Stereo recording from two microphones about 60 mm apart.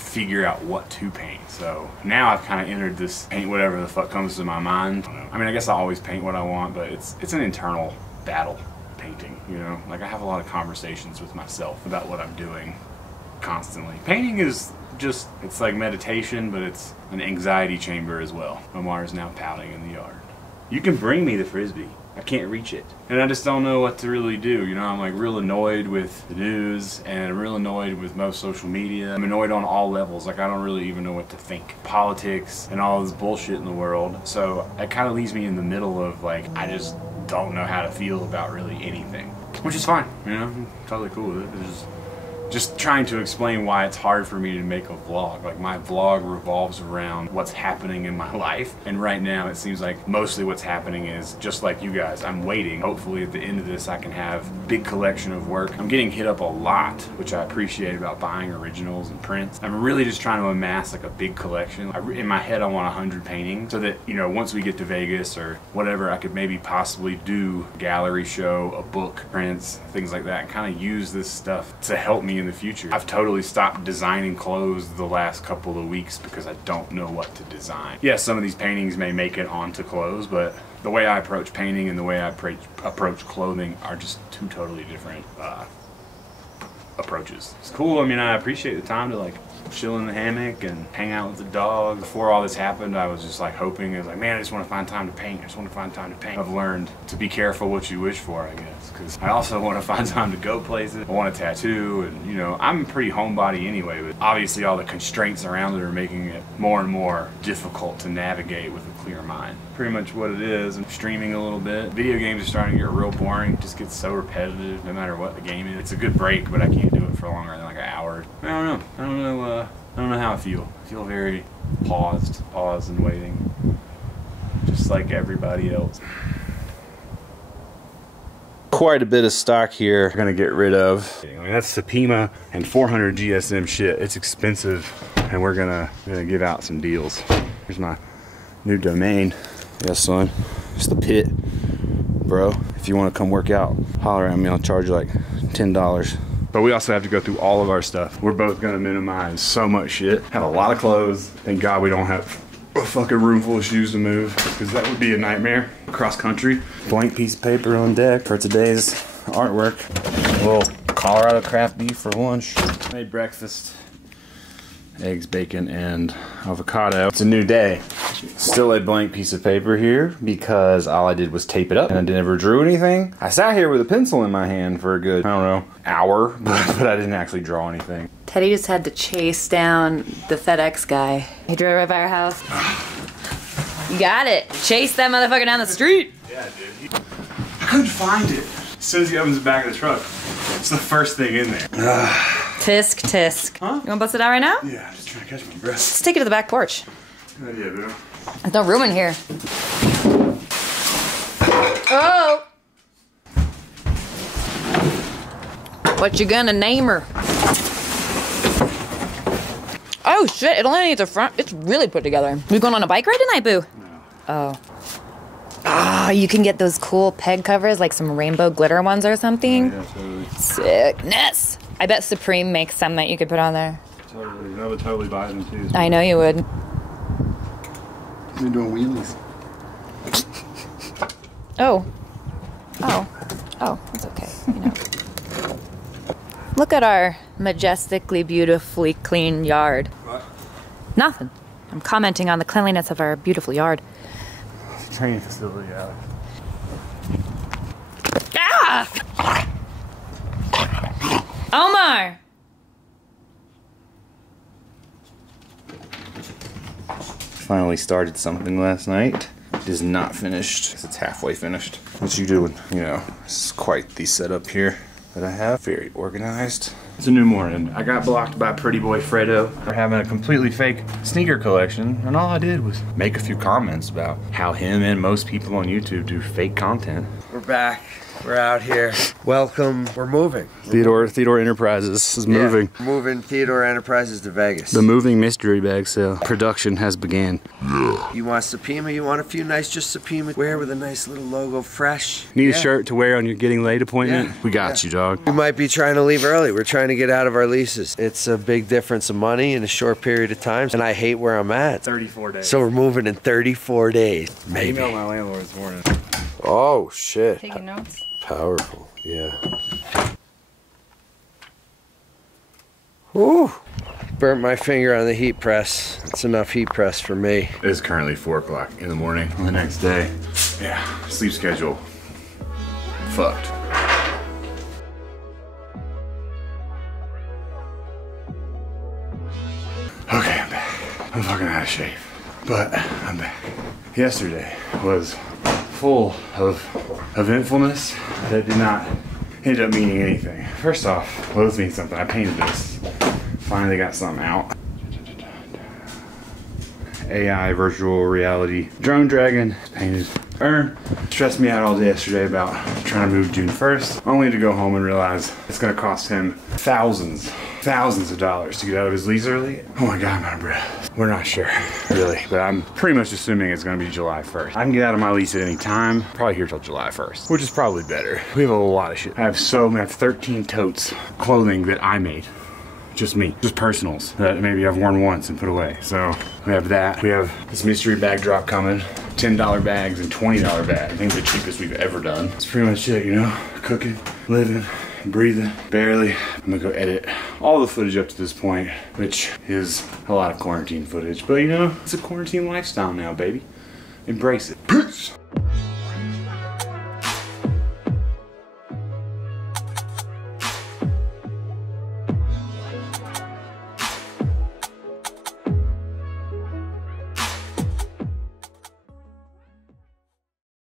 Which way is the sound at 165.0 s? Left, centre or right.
Centre.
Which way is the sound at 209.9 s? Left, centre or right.
Centre.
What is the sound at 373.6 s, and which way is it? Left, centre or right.
Speech, centre.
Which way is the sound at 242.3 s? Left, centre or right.
Centre.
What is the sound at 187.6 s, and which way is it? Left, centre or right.
A woman's voice, centre.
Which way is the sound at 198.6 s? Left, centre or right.
Centre.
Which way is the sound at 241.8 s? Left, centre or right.
Centre.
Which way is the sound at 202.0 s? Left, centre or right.
Centre.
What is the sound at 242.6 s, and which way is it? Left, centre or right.
A woman's voice, right.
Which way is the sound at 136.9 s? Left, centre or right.
Centre.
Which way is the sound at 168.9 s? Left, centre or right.
Right.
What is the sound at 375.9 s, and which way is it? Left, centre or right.
Speech, left.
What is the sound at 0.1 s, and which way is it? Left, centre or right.
Speech, centre.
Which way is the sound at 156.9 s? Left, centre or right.
Right.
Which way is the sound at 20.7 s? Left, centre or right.
Centre.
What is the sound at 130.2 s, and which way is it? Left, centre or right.
Speech, centre.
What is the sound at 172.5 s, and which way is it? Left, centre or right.
Speech, right.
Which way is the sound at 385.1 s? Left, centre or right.
Centre.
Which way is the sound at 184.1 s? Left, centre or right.
Centre.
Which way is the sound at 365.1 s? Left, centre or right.
Centre.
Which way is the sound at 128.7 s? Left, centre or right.
Centre.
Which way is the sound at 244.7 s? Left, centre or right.
Right.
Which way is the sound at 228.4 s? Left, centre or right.
Centre.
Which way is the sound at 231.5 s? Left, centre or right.
Centre.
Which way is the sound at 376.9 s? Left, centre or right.
Centre.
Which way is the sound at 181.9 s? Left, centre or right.
Left.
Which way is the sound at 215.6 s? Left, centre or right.
Centre.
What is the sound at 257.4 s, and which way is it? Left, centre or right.
Speech, centre.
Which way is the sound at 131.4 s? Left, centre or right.
Centre.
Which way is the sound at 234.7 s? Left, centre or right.
Right.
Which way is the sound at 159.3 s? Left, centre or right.
Right.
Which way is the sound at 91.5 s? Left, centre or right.
Centre.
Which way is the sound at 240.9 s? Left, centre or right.
Right.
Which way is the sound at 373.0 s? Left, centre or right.
Left.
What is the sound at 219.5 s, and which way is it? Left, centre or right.
A woman's voice, centre.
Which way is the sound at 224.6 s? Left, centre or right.
Centre.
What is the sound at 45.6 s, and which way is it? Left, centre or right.
Speech, centre.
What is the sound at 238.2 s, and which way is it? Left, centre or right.
Speech, centre.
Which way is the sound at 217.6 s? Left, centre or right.
Left.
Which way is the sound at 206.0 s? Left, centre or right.
Centre.